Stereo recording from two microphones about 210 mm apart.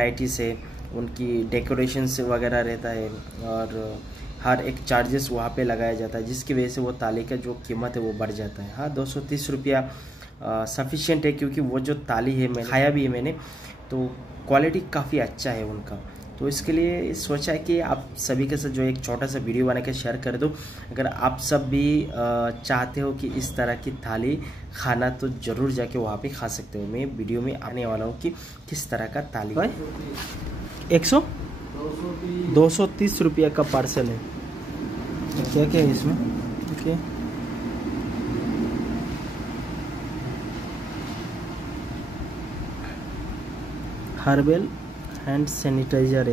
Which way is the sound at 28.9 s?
Centre (ahead or behind).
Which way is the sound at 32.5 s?
Centre (ahead or behind).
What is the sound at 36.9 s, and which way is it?
Speech, 20° right (ahead or behind).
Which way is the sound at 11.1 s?
Centre (ahead or behind).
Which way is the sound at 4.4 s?
Centre (ahead or behind).